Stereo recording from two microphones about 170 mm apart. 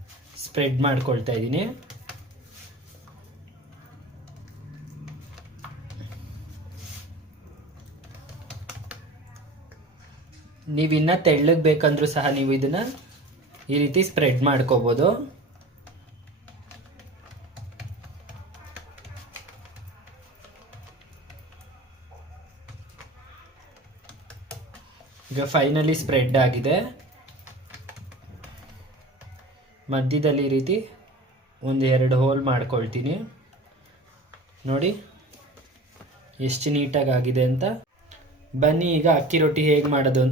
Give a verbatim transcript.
Spread ಮಾಡ್ಕೊಳ್ತಾ ಇದ್ದೀನಿ. ನೀವಿನ್ನ ತೆಳ್ಳಗೆ ಬೇಕಂದ್ರೂ ಸಹ ನೀವು ಇದನ್ನು ಈ ರೀತಿ ಸ್ಪ್ರೆಡ್ ಮಾಡ್ಕೋಬೋದು. ಈಗ ಫೈನಲಿ ಸ್ಪ್ರೆಡ್ ಆಗಿದೆ. ಮಧ್ಯದಲ್ಲಿ ಈ ರೀತಿ ಒಂದು ಎರಡು ಹೋಲ್ ಮಾಡ್ಕೊಳ್ತೀನಿ. ನೋಡಿ ಎಷ್ಟು ನೀಟಾಗಿ ಆಗಿದೆ ಅಂತ. ಬನ್ನಿ ಈಗ ಅಕ್ಕಿ ರೊಟ್ಟಿ ಹೇಗೆ ಮಾಡೋದು ಅಂತ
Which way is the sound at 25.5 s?
35° right (ahead or behind).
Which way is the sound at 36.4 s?
40° right (ahead or behind).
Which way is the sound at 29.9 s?
35° right (ahead or behind).